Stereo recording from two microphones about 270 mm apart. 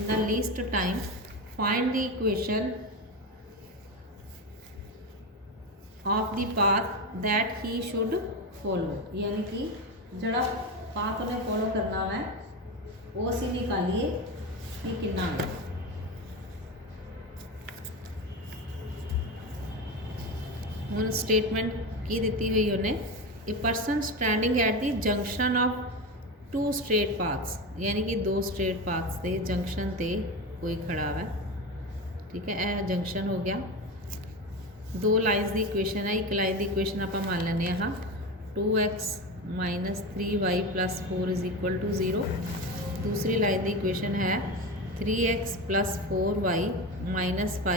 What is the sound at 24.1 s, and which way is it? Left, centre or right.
A woman's voice, right.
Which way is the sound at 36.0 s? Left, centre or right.
Right.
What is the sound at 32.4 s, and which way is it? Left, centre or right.
A woman's voice, right.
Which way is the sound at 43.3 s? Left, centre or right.
Right.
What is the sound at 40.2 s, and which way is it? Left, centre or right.
A woman's voice, right.